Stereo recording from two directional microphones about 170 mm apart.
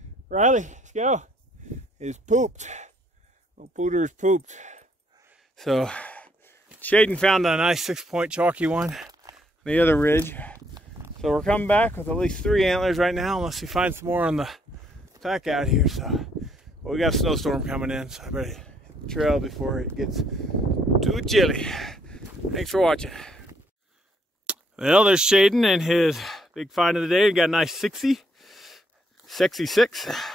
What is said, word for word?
Riley, let's go. Is pooped. Little pooter's pooped. So Shaden found a nice six point chalky one on the other ridge. So we're coming back with at least three antlers right now, unless we find some more on the pack out here. So well, we got a snowstorm coming in, so I better hit the trail before it gets too chilly. Thanks for watching. Well, there's Shaden and his big find of the day. He got a nice sixty, sexy six.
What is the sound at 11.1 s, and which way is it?
Speech, centre (ahead or behind).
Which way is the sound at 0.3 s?
45° right (ahead or behind).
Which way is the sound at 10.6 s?
20° right (ahead or behind).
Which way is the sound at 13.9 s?
10° right (ahead or behind).